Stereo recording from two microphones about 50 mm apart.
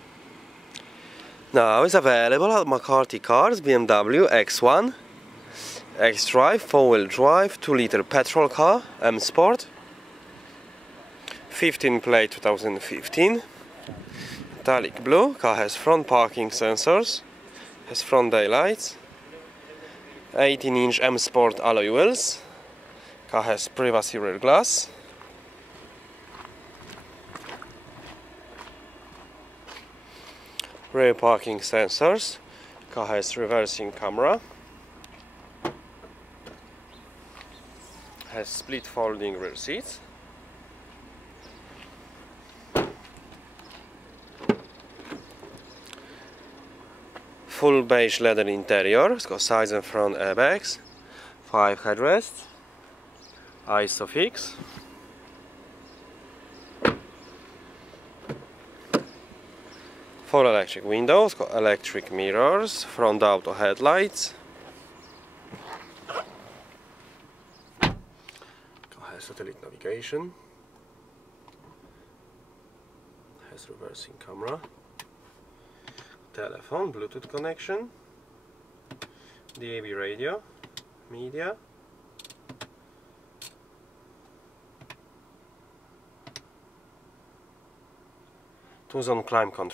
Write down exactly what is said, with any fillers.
Now is available at McCarthy Cars B M W X one, X-Drive four-wheel drive two liter petrol car, M Sport, fifteen plate two thousand fifteen, metallic blue. Car has front parking sensors, has front daylights, eighteen inch M Sport alloy wheels. Car has privacy rear glass. Rear parking sensors. Car has reversing camera. Has split folding rear seats. Full beige leather interior. It's got side and front airbags. Five headrests. Isofix. Four electric windows, got electric mirrors, front auto headlights. Has satellite navigation. Has reversing camera. Telephone, Bluetooth connection. D A B radio, media. Two zone climb control.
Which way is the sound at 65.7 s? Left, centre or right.
Right.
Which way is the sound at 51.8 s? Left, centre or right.
Left.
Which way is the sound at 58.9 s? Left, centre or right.
Right.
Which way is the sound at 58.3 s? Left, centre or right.
Right.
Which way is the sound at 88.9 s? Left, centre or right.
Left.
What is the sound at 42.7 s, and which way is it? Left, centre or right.
Vehicle, left.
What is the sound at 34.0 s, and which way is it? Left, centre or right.
Speech, left.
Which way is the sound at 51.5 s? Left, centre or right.
Centre.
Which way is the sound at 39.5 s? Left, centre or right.
Centre.